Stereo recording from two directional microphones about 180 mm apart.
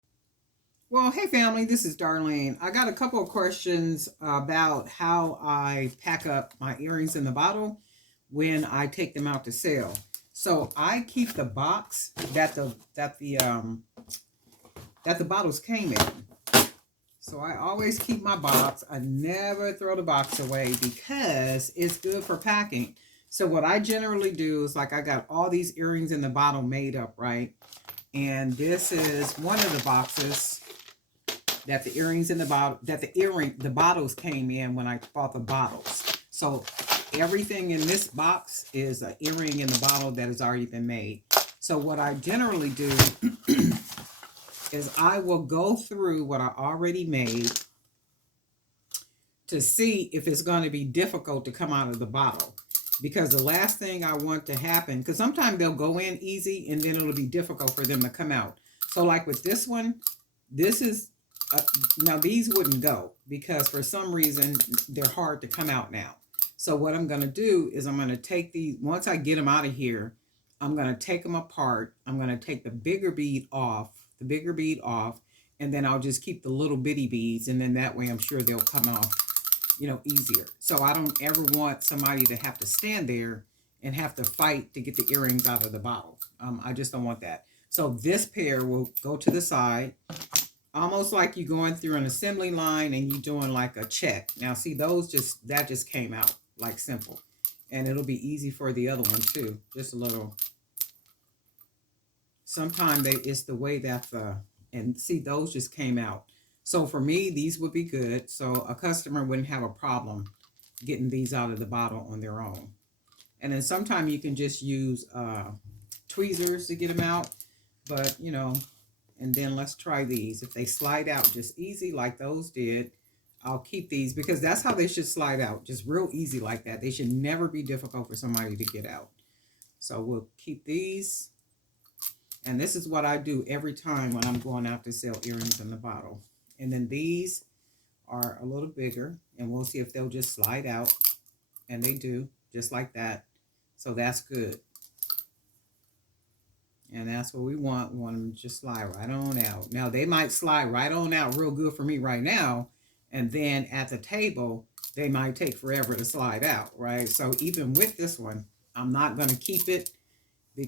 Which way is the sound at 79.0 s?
10° right (ahead or behind).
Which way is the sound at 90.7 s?
45° right (ahead or behind).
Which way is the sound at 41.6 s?
45° right (ahead or behind).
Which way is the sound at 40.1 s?
45° right (ahead or behind).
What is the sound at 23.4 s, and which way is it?
Speech, 40° right (ahead or behind).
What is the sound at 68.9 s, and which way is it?
Speech, 45° right (ahead or behind).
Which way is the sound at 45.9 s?
40° right (ahead or behind).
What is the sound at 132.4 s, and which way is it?
Speech, 45° right (ahead or behind).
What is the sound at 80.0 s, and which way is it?
Speech, 10° right (ahead or behind).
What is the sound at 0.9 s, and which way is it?
Speech, 45° right (ahead or behind).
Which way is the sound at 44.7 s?
45° right (ahead or behind).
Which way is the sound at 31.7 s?
45° right (ahead or behind).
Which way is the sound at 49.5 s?
45° right (ahead or behind).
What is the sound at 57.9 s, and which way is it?
Speech, 45° right (ahead or behind).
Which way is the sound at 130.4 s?
45° right (ahead or behind).